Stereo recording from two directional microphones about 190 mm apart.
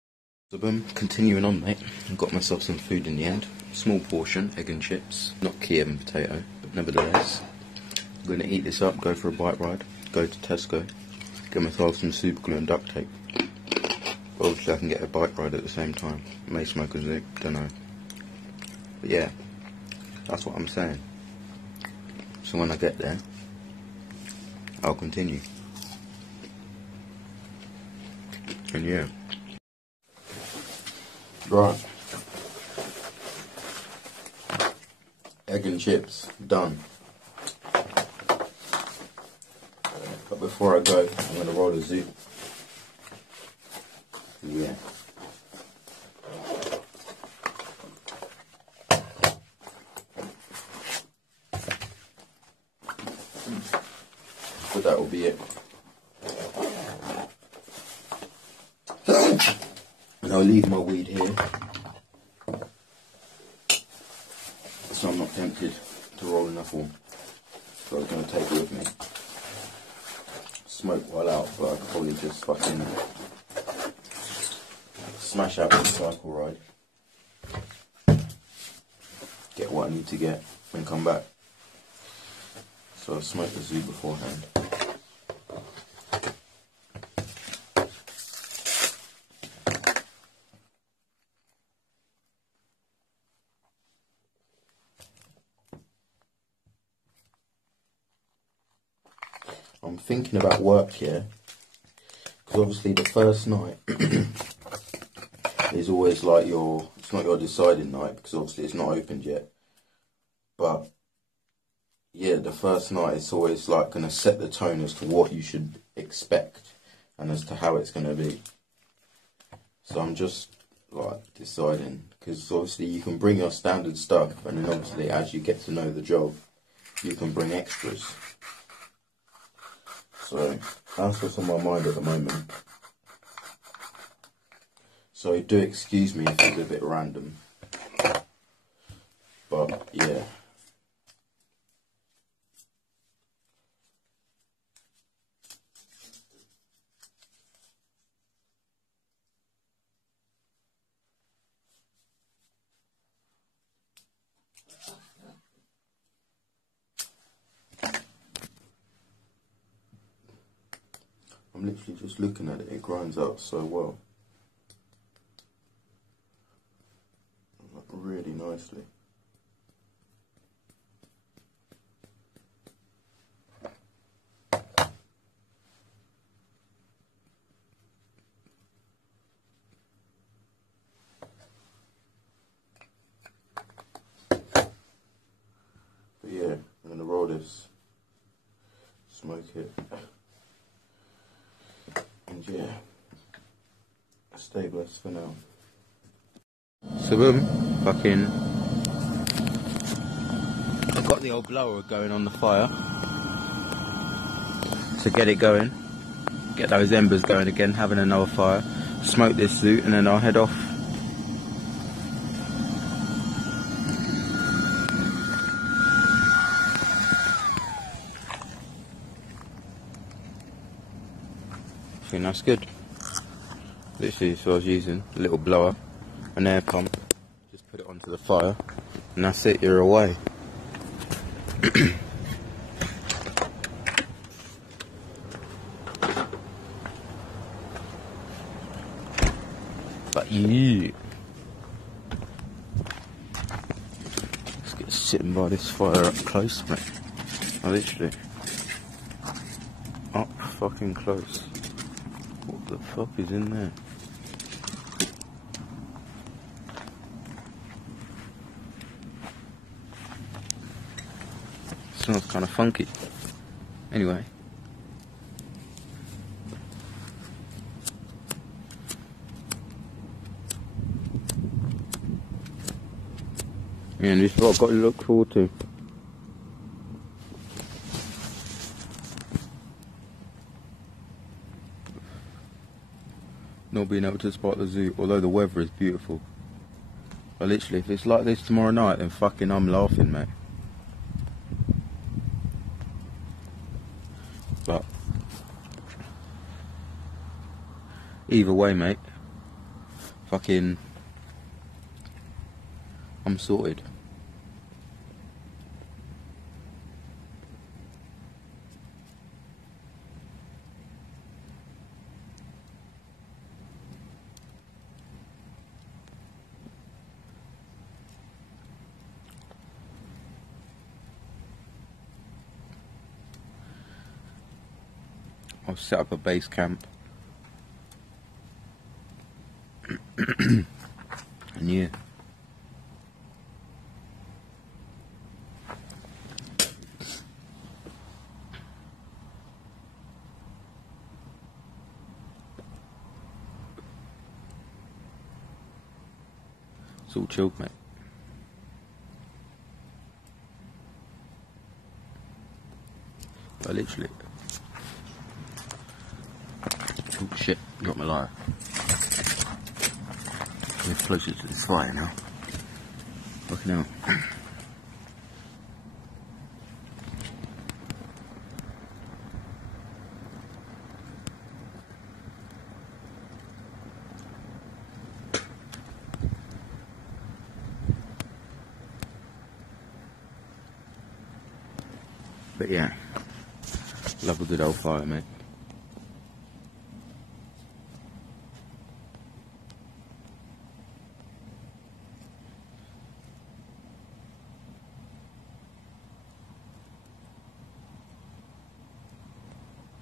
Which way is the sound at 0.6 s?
15° right (ahead or behind).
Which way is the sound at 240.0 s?
5° right (ahead or behind).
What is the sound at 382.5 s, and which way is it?
Speech, 15° right (ahead or behind).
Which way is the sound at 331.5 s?
Centre (ahead or behind).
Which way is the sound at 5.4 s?
20° right (ahead or behind).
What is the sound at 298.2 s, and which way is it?
Speech, 10° right (ahead or behind).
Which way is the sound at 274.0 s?
Centre (ahead or behind).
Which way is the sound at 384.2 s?
25° right (ahead or behind).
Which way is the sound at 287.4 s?
Centre (ahead or behind).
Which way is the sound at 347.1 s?
5° right (ahead or behind).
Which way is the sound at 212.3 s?
35° right (ahead or behind).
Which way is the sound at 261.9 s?
Centre (ahead or behind).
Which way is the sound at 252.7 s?
5° right (ahead or behind).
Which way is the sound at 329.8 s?
5° right (ahead or behind).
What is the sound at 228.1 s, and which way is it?
Speech, 25° right (ahead or behind).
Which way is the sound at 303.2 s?
Centre (ahead or behind).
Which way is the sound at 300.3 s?
Centre (ahead or behind).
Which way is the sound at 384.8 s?
10° right (ahead or behind).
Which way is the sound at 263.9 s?
Centre (ahead or behind).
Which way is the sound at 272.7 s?
Centre (ahead or behind).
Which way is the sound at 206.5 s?
5° right (ahead or behind).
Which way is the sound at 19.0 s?
20° right (ahead or behind).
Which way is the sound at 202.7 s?
10° right (ahead or behind).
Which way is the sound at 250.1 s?
10° right (ahead or behind).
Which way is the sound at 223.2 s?
20° right (ahead or behind).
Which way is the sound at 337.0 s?
25° left (ahead or behind).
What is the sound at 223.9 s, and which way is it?
Speech, centre (ahead or behind).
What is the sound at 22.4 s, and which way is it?
Speech, 20° right (ahead or behind).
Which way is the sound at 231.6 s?
5° right (ahead or behind).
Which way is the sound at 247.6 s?
10° right (ahead or behind).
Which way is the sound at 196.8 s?
5° right (ahead or behind).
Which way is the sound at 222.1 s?
Centre (ahead or behind).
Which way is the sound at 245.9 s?
15° right (ahead or behind).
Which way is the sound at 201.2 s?
40° left (ahead or behind).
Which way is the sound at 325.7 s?
5° right (ahead or behind).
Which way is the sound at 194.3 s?
10° right (ahead or behind).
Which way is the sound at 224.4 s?
10° left (ahead or behind).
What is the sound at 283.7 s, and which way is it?
Speech, centre (ahead or behind).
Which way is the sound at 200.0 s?
30° right (ahead or behind).